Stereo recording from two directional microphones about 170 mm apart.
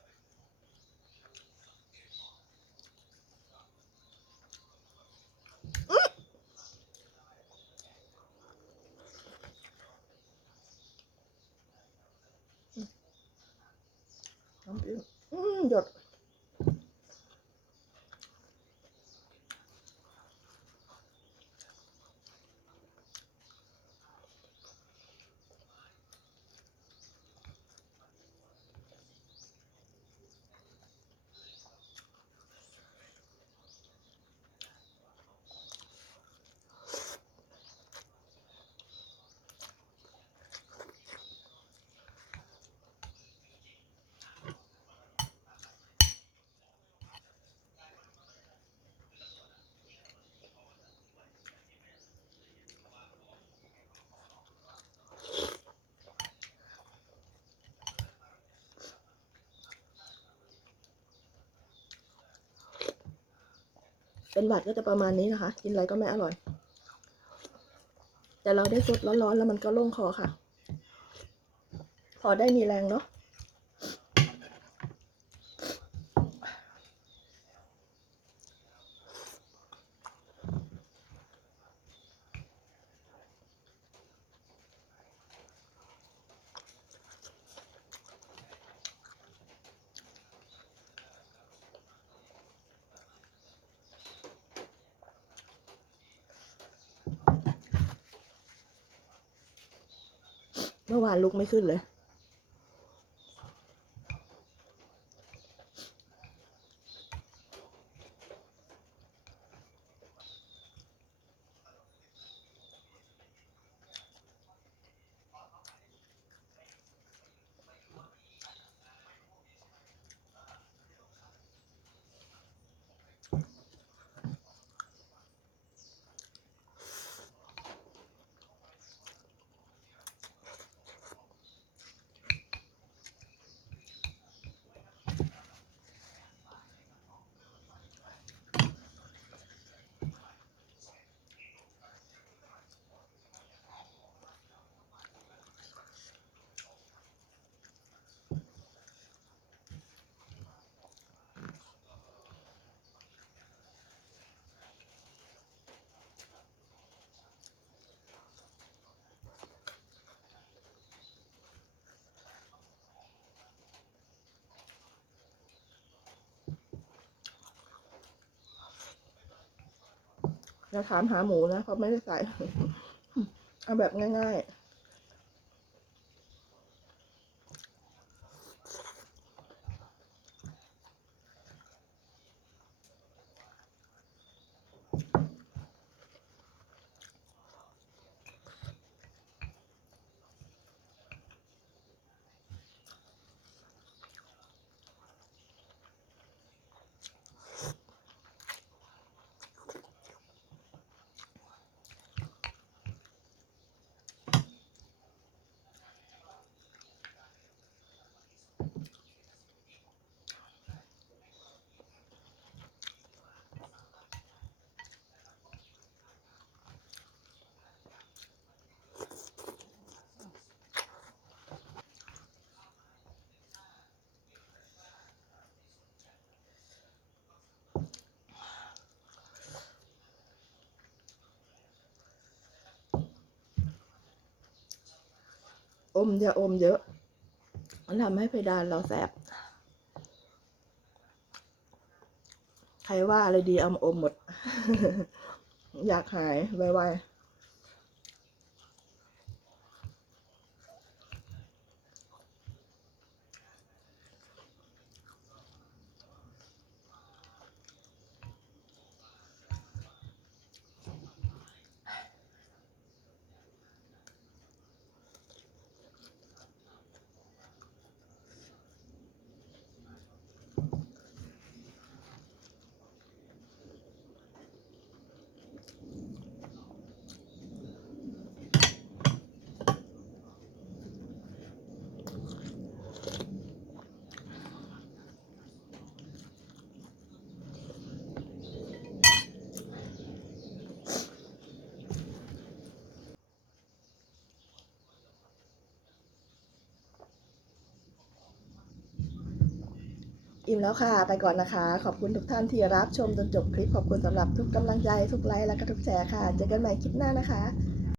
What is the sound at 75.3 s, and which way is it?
Dog, 25° left (ahead or behind).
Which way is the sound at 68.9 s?
20° left (ahead or behind).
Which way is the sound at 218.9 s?
20° left (ahead or behind).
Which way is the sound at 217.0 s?
25° left (ahead or behind).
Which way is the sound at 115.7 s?
25° left (ahead or behind).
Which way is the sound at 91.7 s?
30° left (ahead or behind).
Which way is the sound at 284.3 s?
25° left (ahead or behind).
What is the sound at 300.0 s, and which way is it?
A woman's voice, 25° left (ahead or behind).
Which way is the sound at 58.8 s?
20° left (ahead or behind).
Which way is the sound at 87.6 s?
30° left (ahead or behind).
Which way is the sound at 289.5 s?
25° left (ahead or behind).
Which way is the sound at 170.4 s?
25° left (ahead or behind).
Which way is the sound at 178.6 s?
10° left (ahead or behind).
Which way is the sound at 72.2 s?
25° left (ahead or behind).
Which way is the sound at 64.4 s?
25° left (ahead or behind).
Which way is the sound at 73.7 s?
25° left (ahead or behind).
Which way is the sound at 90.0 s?
25° left (ahead or behind).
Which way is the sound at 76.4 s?
25° left (ahead or behind).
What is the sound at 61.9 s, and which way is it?
Biting, 25° left (ahead or behind).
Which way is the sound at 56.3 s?
25° left (ahead or behind).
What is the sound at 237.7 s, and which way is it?
Speech, 25° left (ahead or behind).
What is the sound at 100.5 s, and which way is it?
Speech, 25° left (ahead or behind).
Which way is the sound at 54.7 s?
25° left (ahead or behind).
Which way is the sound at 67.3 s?
25° left (ahead or behind).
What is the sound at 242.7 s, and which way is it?
Speech, 25° left (ahead or behind).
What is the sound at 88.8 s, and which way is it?
Chewing, 20° left (ahead or behind).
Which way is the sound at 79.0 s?
20° left (ahead or behind).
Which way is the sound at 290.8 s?
20° left (ahead or behind).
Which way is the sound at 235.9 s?
25° left (ahead or behind).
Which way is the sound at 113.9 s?
25° left (ahead or behind).